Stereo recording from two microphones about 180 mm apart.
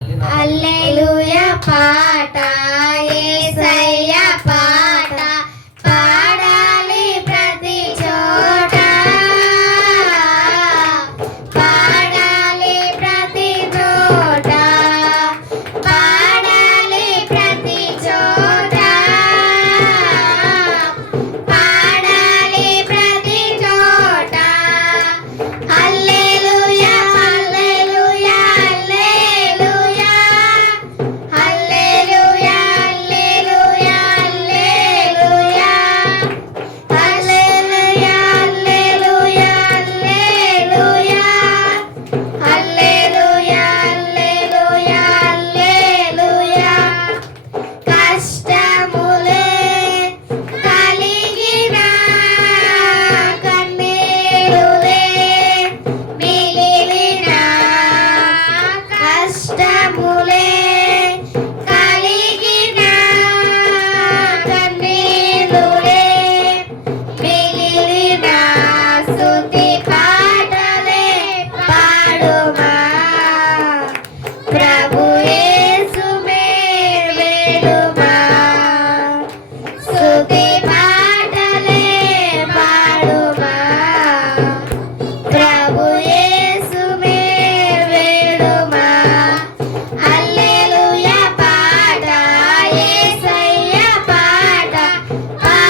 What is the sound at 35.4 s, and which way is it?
Music, 55° left (ahead or behind).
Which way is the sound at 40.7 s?
55° left (ahead or behind).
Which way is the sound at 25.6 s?
55° left (ahead or behind).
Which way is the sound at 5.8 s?
55° left (ahead or behind).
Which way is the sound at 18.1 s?
55° left (ahead or behind).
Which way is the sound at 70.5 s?
55° left (ahead or behind).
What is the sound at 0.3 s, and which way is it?
Child singing, 55° left (ahead or behind).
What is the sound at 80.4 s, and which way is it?
Child singing, 55° left (ahead or behind).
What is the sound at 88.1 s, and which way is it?
Music, 55° left (ahead or behind).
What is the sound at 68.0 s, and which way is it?
Music, 55° left (ahead or behind).